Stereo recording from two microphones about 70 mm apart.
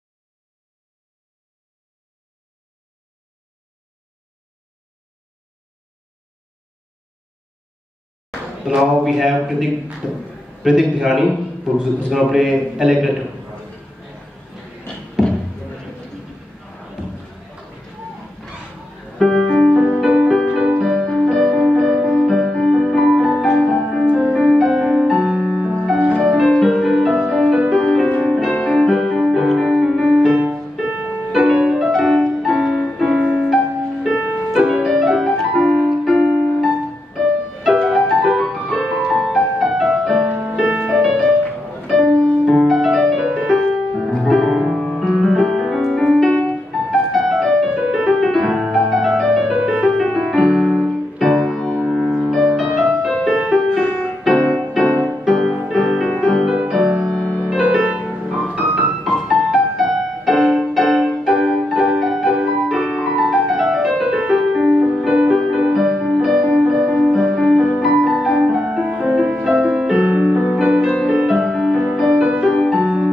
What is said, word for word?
So now we have Pratik, Pratik Dhirani, who's, who's going to play Allegretto.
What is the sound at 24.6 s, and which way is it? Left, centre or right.
Music, centre.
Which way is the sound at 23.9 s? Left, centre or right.
Centre.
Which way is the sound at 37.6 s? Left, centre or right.
Centre.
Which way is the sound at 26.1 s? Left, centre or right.
Centre.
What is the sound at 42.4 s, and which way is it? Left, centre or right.
Music, centre.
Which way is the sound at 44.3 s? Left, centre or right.
Centre.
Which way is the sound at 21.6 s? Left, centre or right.
Centre.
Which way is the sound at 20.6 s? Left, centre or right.
Right.